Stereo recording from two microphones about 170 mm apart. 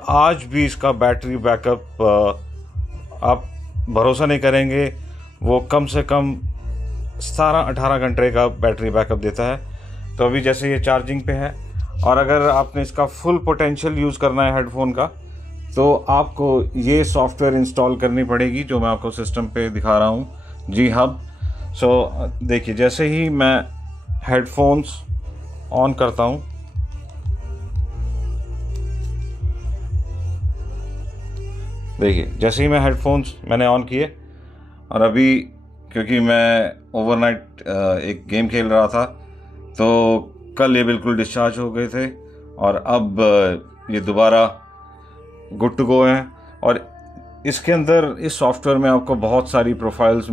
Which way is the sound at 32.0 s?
40° right (ahead or behind).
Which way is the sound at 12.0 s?
15° right (ahead or behind).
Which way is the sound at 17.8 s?
10° right (ahead or behind).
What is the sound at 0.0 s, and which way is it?
Speech, 5° left (ahead or behind).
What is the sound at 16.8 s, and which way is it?
Speech, 20° right (ahead or behind).